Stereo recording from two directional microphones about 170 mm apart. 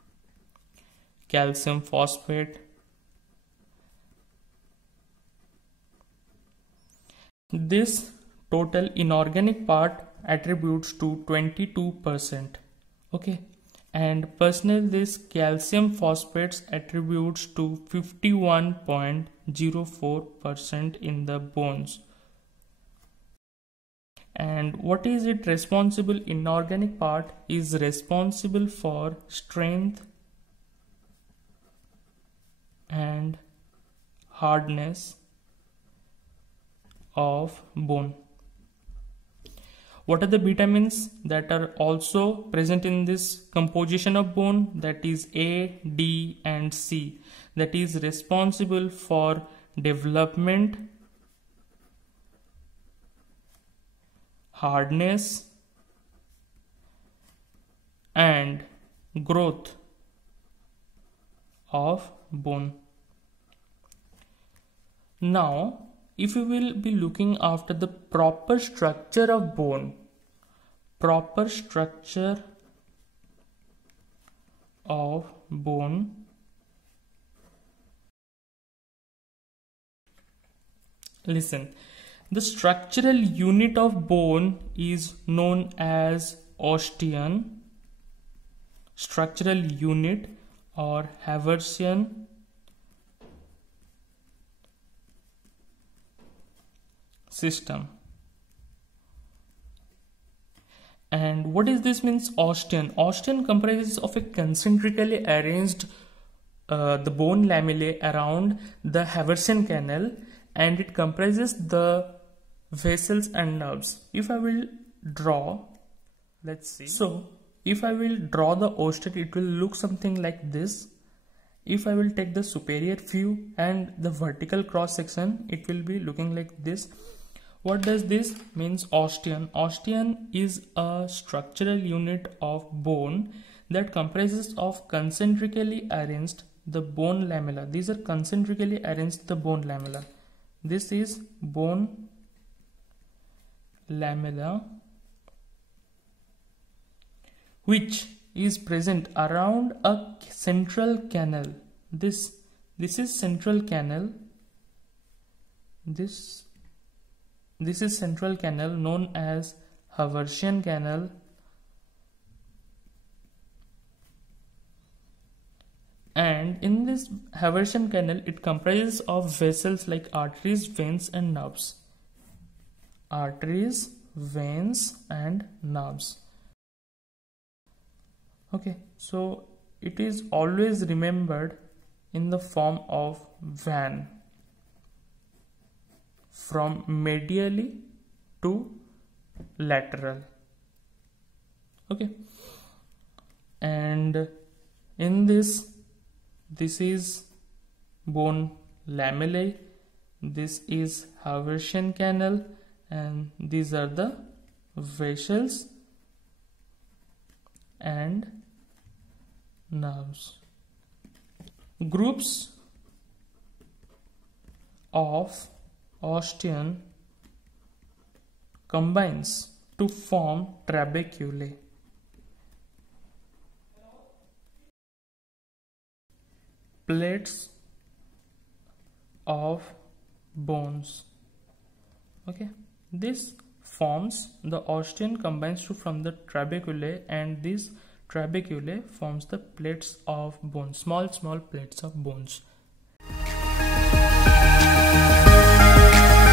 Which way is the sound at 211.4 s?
25° right (ahead or behind).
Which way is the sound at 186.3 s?
20° right (ahead or behind).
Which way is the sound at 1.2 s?
40° right (ahead or behind).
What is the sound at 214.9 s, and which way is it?
Speech, 25° right (ahead or behind).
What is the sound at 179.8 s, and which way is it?
Speech, 15° right (ahead or behind).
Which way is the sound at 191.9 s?
35° right (ahead or behind).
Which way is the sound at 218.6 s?
20° right (ahead or behind).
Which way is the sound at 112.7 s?
25° right (ahead or behind).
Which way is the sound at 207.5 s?
25° right (ahead or behind).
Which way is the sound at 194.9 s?
25° right (ahead or behind).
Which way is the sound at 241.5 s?
30° right (ahead or behind).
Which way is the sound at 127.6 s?
30° right (ahead or behind).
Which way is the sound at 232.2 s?
10° right (ahead or behind).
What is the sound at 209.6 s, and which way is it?
Speech, 25° right (ahead or behind).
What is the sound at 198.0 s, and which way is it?
Speech, 30° right (ahead or behind).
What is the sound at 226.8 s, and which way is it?
A woman's voice, 10° right (ahead or behind).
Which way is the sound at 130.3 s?
40° right (ahead or behind).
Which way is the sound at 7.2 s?
30° right (ahead or behind).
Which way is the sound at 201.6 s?
30° right (ahead or behind).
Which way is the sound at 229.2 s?
10° right (ahead or behind).